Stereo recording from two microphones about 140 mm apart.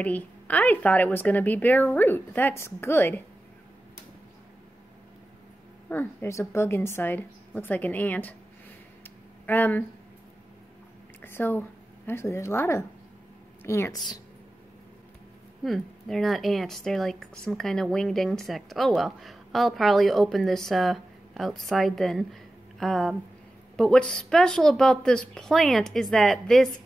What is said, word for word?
I thought it was going to be bare root. That's good. Huh, there's a bug inside. Looks like an ant. Um, so, actually there's a lot of ants. Hmm, they're not ants. They're like some kind of winged insect. Oh well, I'll probably open this uh, outside then. Um, but what's special about this plant is that this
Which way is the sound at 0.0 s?
10° left (ahead or behind).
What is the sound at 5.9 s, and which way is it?
A woman's voice, 15° left (ahead or behind).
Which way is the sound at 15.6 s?
Centre (ahead or behind).